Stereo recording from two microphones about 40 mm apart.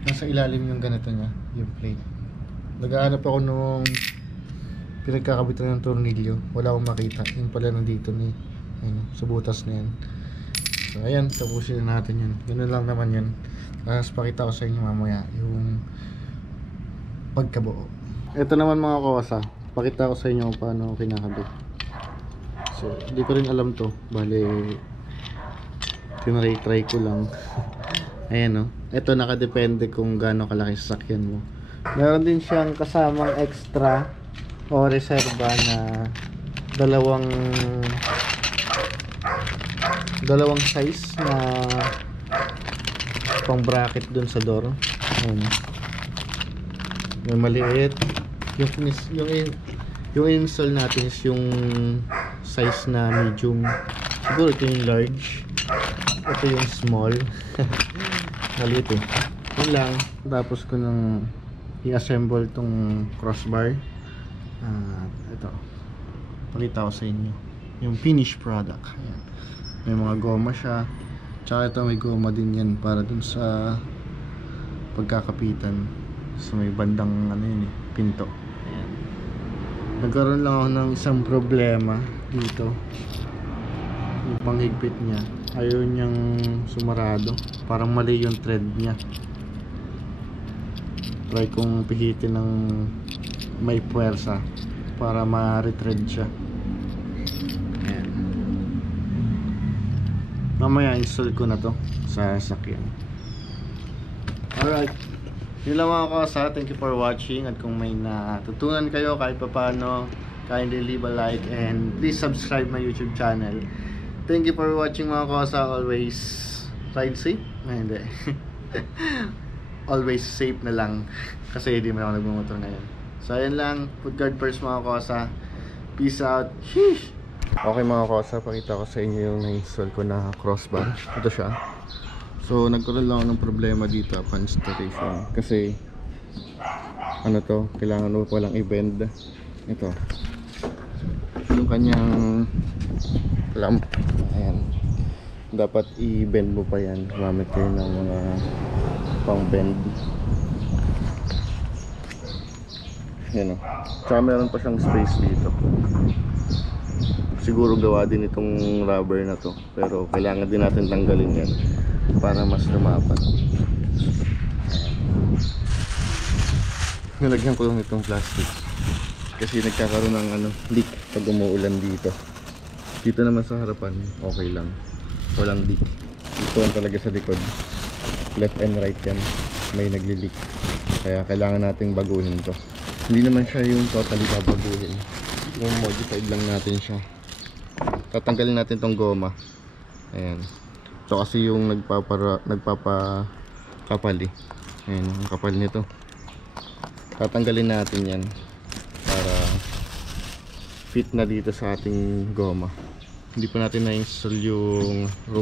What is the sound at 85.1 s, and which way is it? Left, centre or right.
Keys jangling, left.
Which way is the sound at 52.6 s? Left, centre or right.
Left.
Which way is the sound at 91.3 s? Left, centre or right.
Left.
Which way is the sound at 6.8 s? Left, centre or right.
Left.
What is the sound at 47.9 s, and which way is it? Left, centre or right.
Speech, left.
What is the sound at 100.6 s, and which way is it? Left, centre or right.
Speech, left.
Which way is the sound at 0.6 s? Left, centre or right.
Left.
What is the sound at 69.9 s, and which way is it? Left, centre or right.
A man's voice, left.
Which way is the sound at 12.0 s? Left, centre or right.
Left.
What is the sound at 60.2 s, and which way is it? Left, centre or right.
Speech, centre.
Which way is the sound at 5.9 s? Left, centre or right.
Left.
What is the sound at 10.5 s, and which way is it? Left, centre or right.
Coin, centre.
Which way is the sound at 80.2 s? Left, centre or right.
Left.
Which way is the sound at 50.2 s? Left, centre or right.
Left.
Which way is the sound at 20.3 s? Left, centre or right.
Centre.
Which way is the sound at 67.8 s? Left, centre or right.
Left.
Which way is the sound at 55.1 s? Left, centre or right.
Left.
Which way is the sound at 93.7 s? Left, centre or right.
Left.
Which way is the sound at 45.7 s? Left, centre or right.
Left.